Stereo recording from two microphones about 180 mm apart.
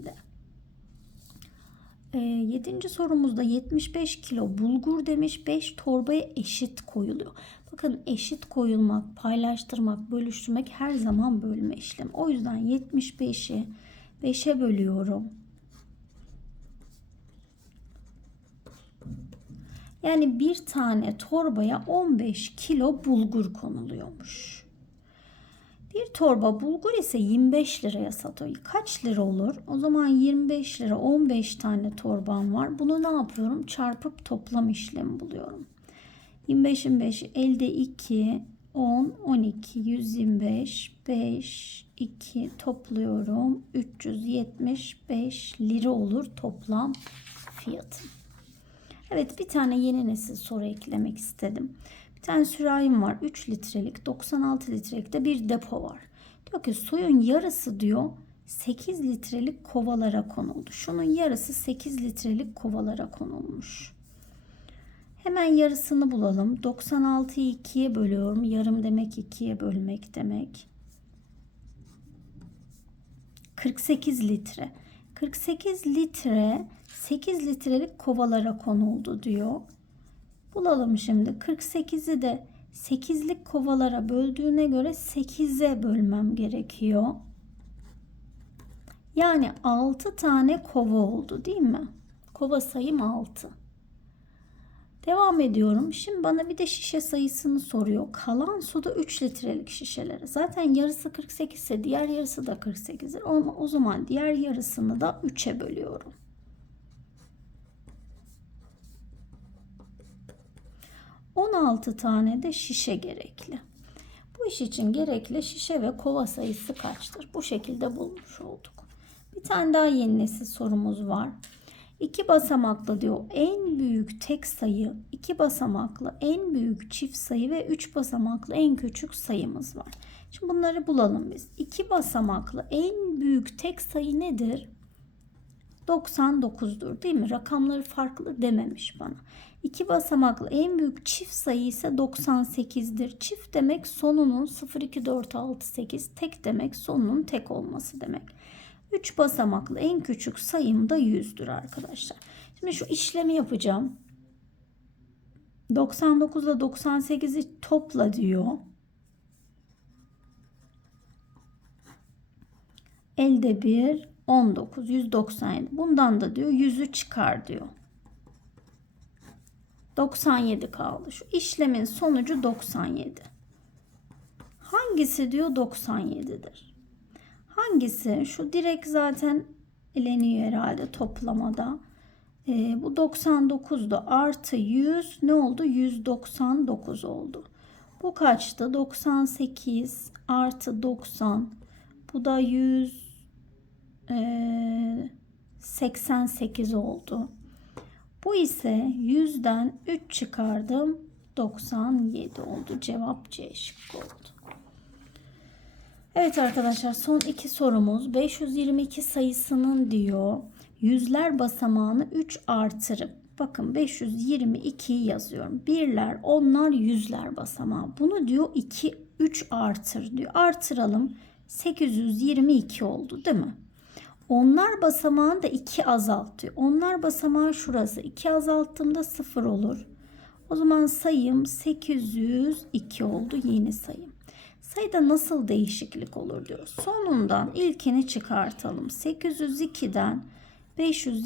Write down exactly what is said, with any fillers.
E, yedinci sorumuzda yetmiş beş kilo bulgur demiş. beş torbaya eşit koyuluyor. Bakın eşit koyulmak, paylaştırmak, bölüştürmek her zaman bölme işlemi. O yüzden yetmiş beşi beşe bölüyorum. Yani bir tane torbaya on beş kilo bulgur konuluyormuş. Bir torba bulgur ise yirmi beş liraya satıyor. Kaç lira olur? O zaman yirmi beş lira, on beş tane torbam var. Bunu ne yapıyorum? Çarpıp toplam işlemi buluyorum. yirmi beşin beşi elde iki, on, on iki, yüz yirmi beş, beş, iki topluyorum. üç yüz yetmiş beş lira olur toplam fiyatı. Evet, bir tane yeni nesil soru eklemek istedim. Bir tane sürahim var. üç litrelik, doksan altı litrelik de bir depo var. Diyor ki suyun yarısı diyor sekiz litrelik kovalara konuldu. Şunun yarısı sekiz litrelik kovalara konulmuş. Hemen yarısını bulalım. doksan altıyı ikiye bölüyorum. Yarım demek ikiye bölmek demek. kırk sekiz litre. kırk sekiz litre sekiz litrelik kovalara konuldu diyor. Bulalım şimdi. kırk sekizi de sekizlik kovalara böldüğüne göre sekize bölmem gerekiyor. Yani altı tane kova oldu değil mi? Kova sayım altı. Devam ediyorum. Şimdi bana bir de şişe sayısını soruyor. Kalan suda üç litrelik şişelere. Zaten yarısı kırk sekiz ise diğer yarısı da kırk sekizdir. Ama o zaman diğer yarısını da üçe bölüyorum. on altı tane de şişe gerekli. Bu iş için gerekli şişe ve kova sayısı kaçtır? Bu şekilde bulmuş olduk. Bir tane daha yeni nesil sorumuz var. İki basamaklı diyor en büyük tek sayı, iki basamaklı en büyük çift sayı ve üç basamaklı en küçük sayımız var. Şimdi bunları bulalım biz. İki basamaklı en büyük tek sayı nedir? doksan dokuzdur değil mi? Rakamları farklı dememiş bana. İki basamaklı en büyük çift sayı ise doksan sekizdir. Çift demek sonunun sıfır, iki, dört, altı, sekiz. Tek demek sonunun tek olması demek. üç basamaklı en küçük sayım da yüzdür arkadaşlar. Şimdi şu işlemi yapacağım. doksan dokuz ile doksan sekizi topla diyor. Elde bir, on dokuz, yüz doksan yedi. Bundan da diyor yüzü çıkar diyor. doksan yedi kaldı. Şu işlemin sonucu doksan yedi. Hangisi diyor doksan yedidir? Hangisi? Şu direkt zaten eleniyor herhalde toplamada. Ee, bu doksan dokuzdu. Artı yüz ne oldu? yüz doksan dokuz oldu. Bu kaçtı? doksan sekiz artı doksan. Bu da yüz seksen sekiz oldu. Bu ise yüzden üç çıkardım. doksan yedi oldu. Cevap C şıkkı oldu. Evet arkadaşlar, son iki sorumuz. beş yüz yirmi iki sayısının diyor yüzler basamağını üç artırıp, bakın beş yüz yirmi ikiyi yazıyorum. Birler, onlar, yüzler basamağı. Bunu diyor iki, üç artır diyor. Artıralım. sekiz yüz yirmi iki oldu değil mi? Onlar basamağını da iki azalt diyor. Onlar basamağı şurası. iki azalttığımda sıfır olur. O zaman sayım sekiz yüz iki oldu. Yeni sayım. Sayıda nasıl değişiklik olur diyor. Sonundan ilkini çıkartalım. sekiz yüz ikiden beş yüz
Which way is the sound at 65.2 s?
45° left (ahead or behind).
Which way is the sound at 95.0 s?
35° left (ahead or behind).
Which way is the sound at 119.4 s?
35° left (ahead or behind).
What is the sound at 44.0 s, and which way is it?
A woman's voice, 40° left (ahead or behind).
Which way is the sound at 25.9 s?
45° left (ahead or behind).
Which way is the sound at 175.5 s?
40° left (ahead or behind).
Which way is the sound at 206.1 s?
35° left (ahead or behind).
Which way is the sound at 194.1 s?
40° left (ahead or behind).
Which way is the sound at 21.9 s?
45° left (ahead or behind).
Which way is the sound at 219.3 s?
40° left (ahead or behind).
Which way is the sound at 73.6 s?
40° left (ahead or behind).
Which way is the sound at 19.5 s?
45° left (ahead or behind).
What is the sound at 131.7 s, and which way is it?
A woman's voice, 40° left (ahead or behind).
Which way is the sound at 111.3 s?
40° left (ahead or behind).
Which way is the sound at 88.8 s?
35° left (ahead or behind).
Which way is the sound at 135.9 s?
45° left (ahead or behind).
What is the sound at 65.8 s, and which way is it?
A woman's voice, 45° left (ahead or behind).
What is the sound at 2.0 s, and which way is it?
A woman's voice, 40° left (ahead or behind).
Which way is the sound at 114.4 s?
30° left (ahead or behind).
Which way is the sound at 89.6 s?
40° left (ahead or behind).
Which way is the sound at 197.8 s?
40° left (ahead or behind).